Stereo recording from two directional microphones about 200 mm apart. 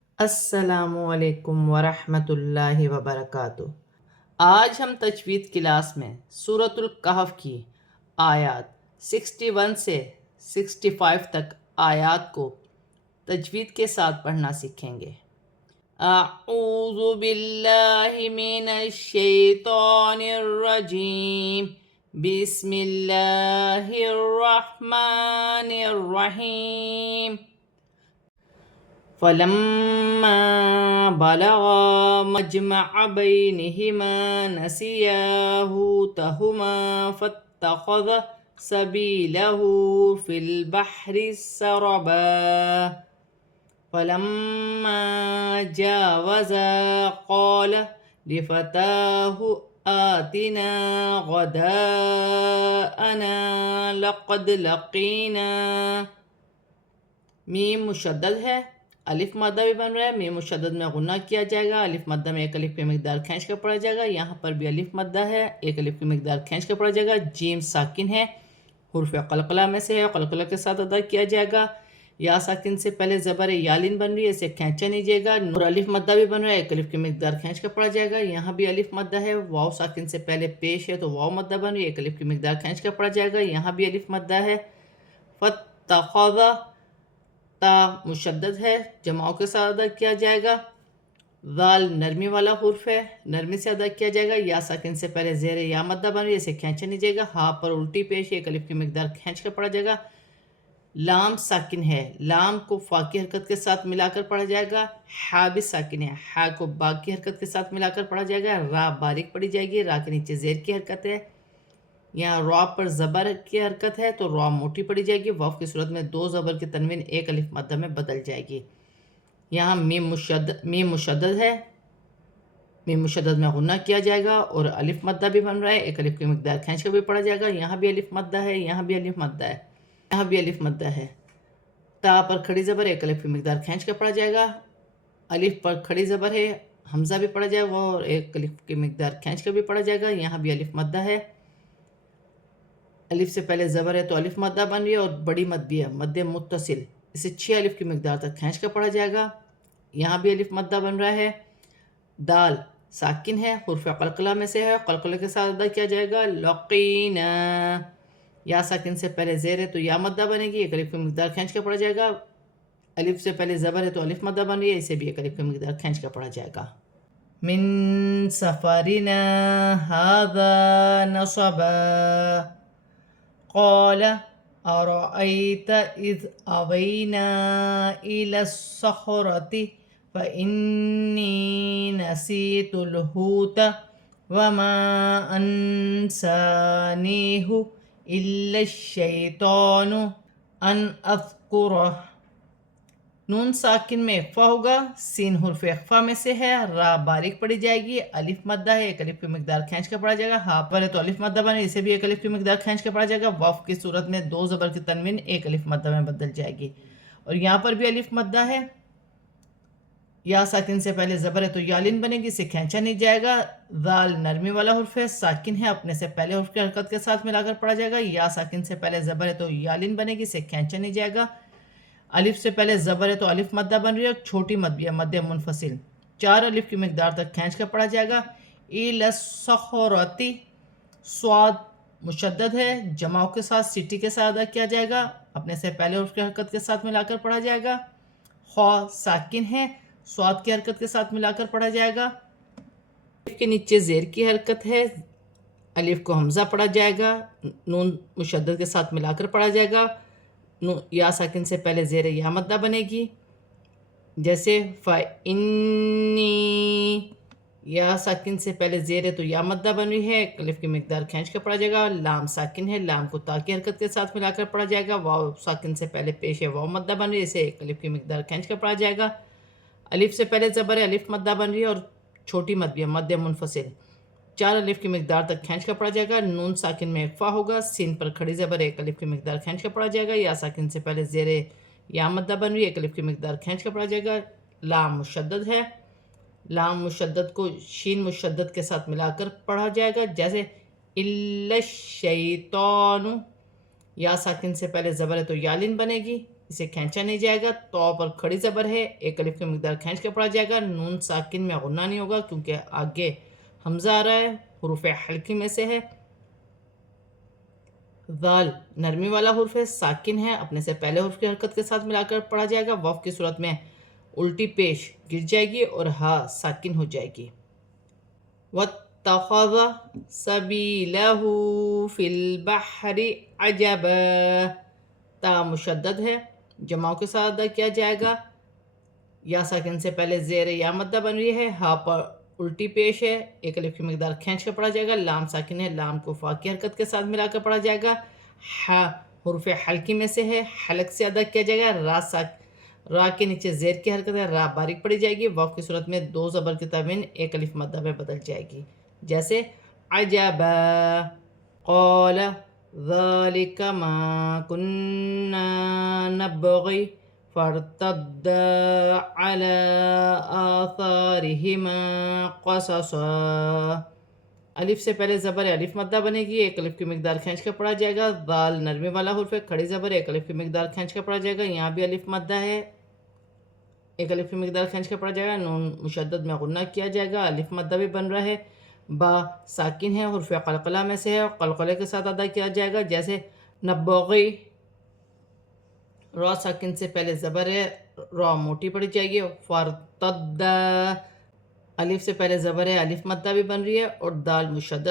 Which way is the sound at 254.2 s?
30° left (ahead or behind).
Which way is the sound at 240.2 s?
40° left (ahead or behind).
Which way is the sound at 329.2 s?
25° left (ahead or behind).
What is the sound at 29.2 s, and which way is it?
Mantra, 35° left (ahead or behind).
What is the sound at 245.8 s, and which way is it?
Speech, 30° left (ahead or behind).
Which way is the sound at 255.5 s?
35° left (ahead or behind).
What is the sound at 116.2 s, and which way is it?
Speech, 40° left (ahead or behind).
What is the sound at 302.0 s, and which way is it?
Speech, 30° left (ahead or behind).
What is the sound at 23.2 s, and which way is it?
Music, 25° left (ahead or behind).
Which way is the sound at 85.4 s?
40° left (ahead or behind).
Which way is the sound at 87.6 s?
40° left (ahead or behind).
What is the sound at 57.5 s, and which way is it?
Speech, 35° left (ahead or behind).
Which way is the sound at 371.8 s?
25° left (ahead or behind).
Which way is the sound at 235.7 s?
40° left (ahead or behind).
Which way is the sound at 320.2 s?
30° left (ahead or behind).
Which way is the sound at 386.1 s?
25° left (ahead or behind).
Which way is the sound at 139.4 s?
45° left (ahead or behind).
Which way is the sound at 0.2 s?
20° left (ahead or behind).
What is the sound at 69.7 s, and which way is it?
Speech, 35° left (ahead or behind).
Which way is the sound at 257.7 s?
30° left (ahead or behind).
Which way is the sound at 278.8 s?
25° left (ahead or behind).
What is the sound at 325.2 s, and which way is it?
Speech, 30° left (ahead or behind).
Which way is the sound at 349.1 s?
25° left (ahead or behind).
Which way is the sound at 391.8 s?
30° left (ahead or behind).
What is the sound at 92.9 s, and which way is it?
Speech, 40° left (ahead or behind).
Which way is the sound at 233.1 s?
35° left (ahead or behind).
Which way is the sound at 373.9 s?
25° left (ahead or behind).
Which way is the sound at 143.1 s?
40° left (ahead or behind).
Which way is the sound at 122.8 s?
45° left (ahead or behind).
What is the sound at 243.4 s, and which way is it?
Speech, 30° left (ahead or behind).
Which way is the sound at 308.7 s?
30° left (ahead or behind).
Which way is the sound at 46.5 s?
35° left (ahead or behind).